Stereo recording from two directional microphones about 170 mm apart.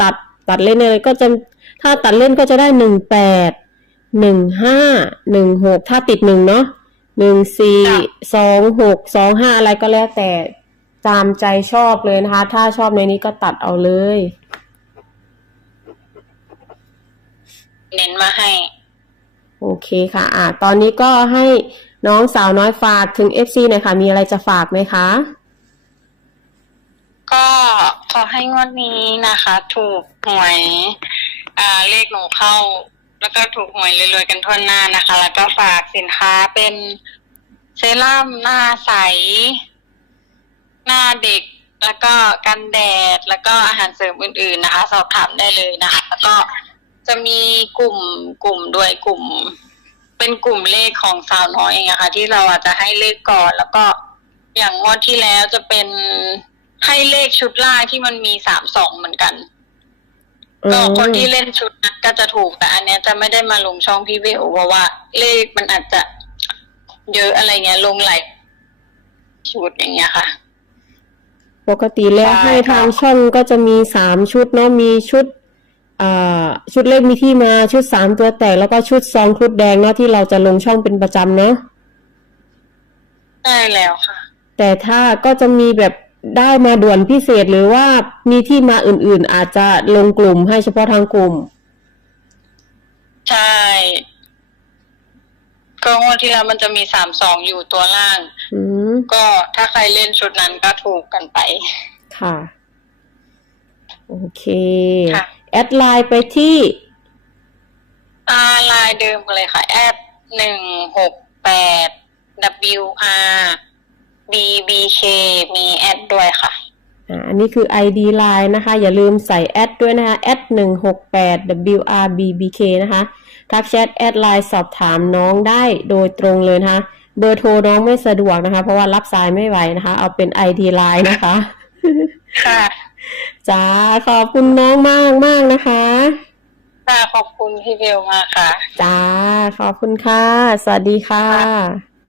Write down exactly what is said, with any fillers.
ตัดตัดเล่นอะไรก็จะถ้าตัดเล่นก็จะได้หนึ่งแปดหนึ่งห้าหนึ่งหกถ้าติดหนึ่งเนาะหนึ่งสี่สองหกสองห้าอะไรก็แล้วแต่ตามใจชอบเลยนะคะถ้าชอบในนี้ก็ตัดเอาเลยเน้นมาให้โอเคค่ะอ่ะตอนนี้ก็ให้น้องสาวน้อยฝากถึง เอฟ ซี หน่อยค่ะมีอะไรจะฝากไหมคะก็ขอให้งวดนี้นะคะถูกหวยอ่าเลขหนูเข้าแล้วก็ถูกหวยรวยๆกันทั่วหน้านะคะแล้วก็ฝากสินค้าเป็นเซรั่มหน้าใสหน้าเด็กแล้วก็กันแดดแล้วก็อาหารเสริมอื่นๆนะคะสอบถามได้เลยนะคะแล้วก็จะมีกลุ่มกลุ่มด้วยกลุ่มเป็นกลุ่มเลขของสาวน้อยเองนะคะที่เราอาจจะให้เลขก่อนแล้วก็อย่างงวดที่แล้วจะเป็นให้เลขชุดล่างที่มันมีสามสองเหมือนกันก็คนที่เล่นชุดนั้นก็จะถูกแต่อันนี้จะไม่ได้มาลงช่องพี่เวลเพราะว่าเลขมันอาจจะเยอะอะไรเงี้ยลงหลายชุดอย่างเงี้ยค่ะปกติแล้วให้ทางช่องก็จะมีสามชุดเนาะมีชุดอ่าชุดเลขมีที่มาชุดสามตัวแตกแล้วก็ชุดซองครุฑแดงเนาะที่เราจะลงช่องเป็นประจำเนาะใช่แล้วค่ะแต่ถ้าก็จะมีแบบได้มาด่วนพิเศษหรือว่ามีที่มาอื่นๆอาจจะลงกลุ่มให้เฉพาะทางกลุ่มใช่ก็งวดที่แล้วมันจะมีสามสองอยู่ตัวล่างก็ถ้าใครเล่นชุดนั้นก็ถูกกันไปค่ะโอเคแอดไลน์ไปที่อ่าไลน์เดิมกันเลยค่ะแอดหนึ่งหกแปด ดับเบิลยู อาร์ บี บี เค มีแอดด้วยค่ะอ่าอันนี้คือ ไอ ดี ไลน์นะคะอย่าลืมใส่แอดด้วยนะคะแอดหนึ่งหกแปด ดับเบิลยู อาร์ บี บี เค นะคะทักแชทแอดไลน์สอบถามน้องได้โดยตรงเลยนะคะเบอร์โทรน้องไม่สะดวกนะคะเพราะว่ารับสายไม่ไหวนะคะเอาเป็น ไอ ดี ไลน์นะคะค่ะจ้าขอบคุณน้องมากมากนะคะค่ะขอบคุณพี่เบลมากค่ะจ้าขอบคุณค่ะสวัสดีค่ะ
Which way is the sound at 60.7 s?
70° left (ahead or behind).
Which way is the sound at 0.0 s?
40° left (ahead or behind).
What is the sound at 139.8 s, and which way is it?
Speech, 30° left (ahead or behind).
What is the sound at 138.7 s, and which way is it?
Speech, 45° left (ahead or behind).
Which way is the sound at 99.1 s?
70° left (ahead or behind).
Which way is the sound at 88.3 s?
40° left (ahead or behind).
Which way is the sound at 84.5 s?
45° left (ahead or behind).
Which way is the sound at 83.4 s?
70° left (ahead or behind).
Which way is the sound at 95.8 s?
70° left (ahead or behind).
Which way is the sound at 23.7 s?
25° left (ahead or behind).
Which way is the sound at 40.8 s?
75° left (ahead or behind).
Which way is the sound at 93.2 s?
70° left (ahead or behind).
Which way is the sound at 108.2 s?
65° left (ahead or behind).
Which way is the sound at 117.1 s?
45° left (ahead or behind).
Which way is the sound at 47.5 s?
65° left (ahead or behind).